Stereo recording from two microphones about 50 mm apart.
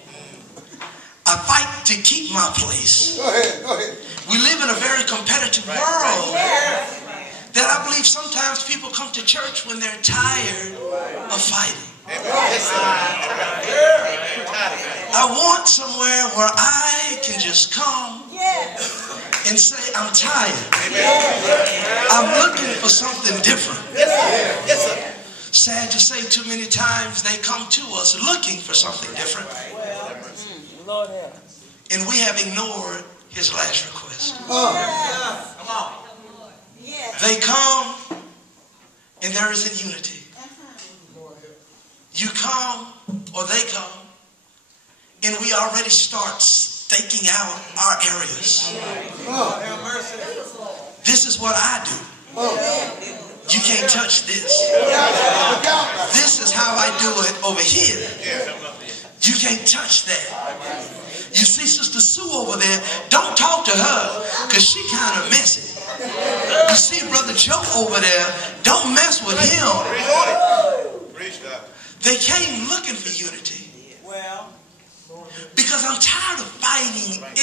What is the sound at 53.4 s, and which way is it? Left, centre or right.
A man's voice, left.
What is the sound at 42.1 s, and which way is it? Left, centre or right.
A man's voice, left.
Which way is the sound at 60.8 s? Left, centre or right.
Left.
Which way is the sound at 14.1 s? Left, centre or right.
Centre.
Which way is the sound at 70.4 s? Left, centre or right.
Right.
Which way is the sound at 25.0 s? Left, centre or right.
Left.